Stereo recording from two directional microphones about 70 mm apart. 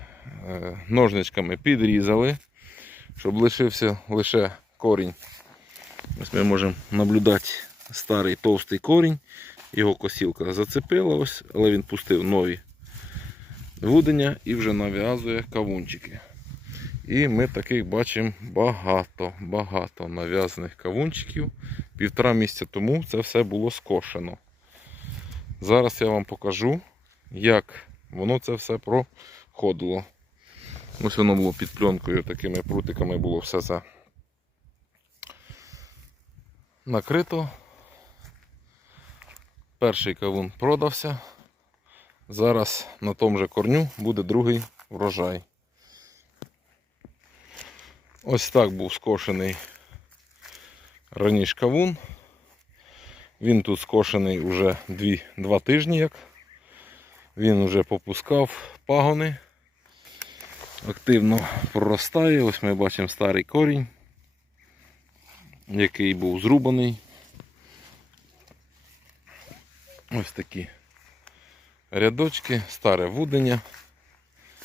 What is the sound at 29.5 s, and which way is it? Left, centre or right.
Speech, right.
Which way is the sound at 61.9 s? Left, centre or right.
Right.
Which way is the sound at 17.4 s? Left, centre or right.
Right.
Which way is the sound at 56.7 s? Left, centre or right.
Right.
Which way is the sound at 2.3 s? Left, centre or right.
Right.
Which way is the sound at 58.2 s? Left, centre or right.
Right.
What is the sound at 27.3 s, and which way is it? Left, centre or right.
Speech, right.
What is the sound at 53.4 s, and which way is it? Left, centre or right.
Speech, right.